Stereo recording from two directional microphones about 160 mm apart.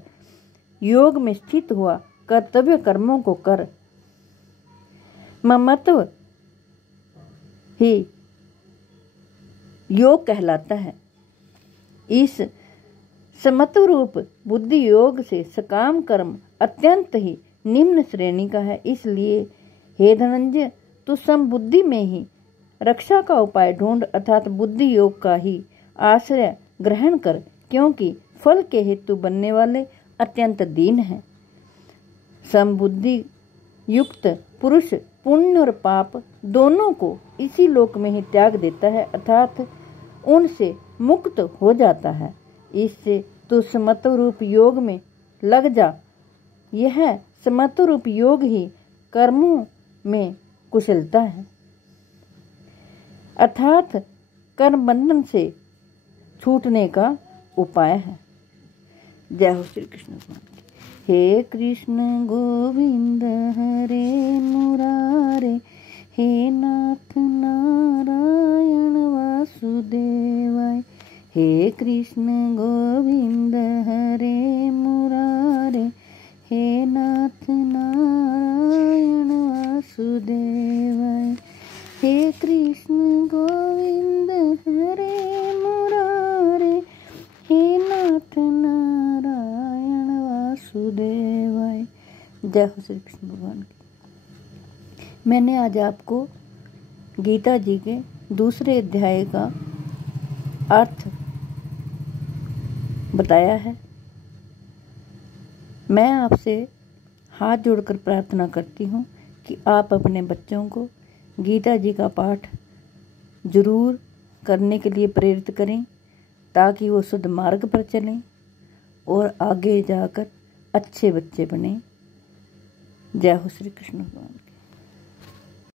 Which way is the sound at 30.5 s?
20° left (ahead or behind).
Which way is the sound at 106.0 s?
30° left (ahead or behind).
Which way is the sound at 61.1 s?
30° left (ahead or behind).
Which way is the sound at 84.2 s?
25° left (ahead or behind).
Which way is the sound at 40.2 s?
10° left (ahead or behind).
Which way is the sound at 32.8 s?
25° left (ahead or behind).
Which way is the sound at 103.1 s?
30° left (ahead or behind).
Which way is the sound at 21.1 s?
20° left (ahead or behind).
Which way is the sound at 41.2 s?
25° left (ahead or behind).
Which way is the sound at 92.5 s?
20° left (ahead or behind).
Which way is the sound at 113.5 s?
30° left (ahead or behind).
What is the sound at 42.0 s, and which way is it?
A woman's voice, 25° left (ahead or behind).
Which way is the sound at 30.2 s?
5° left (ahead or behind).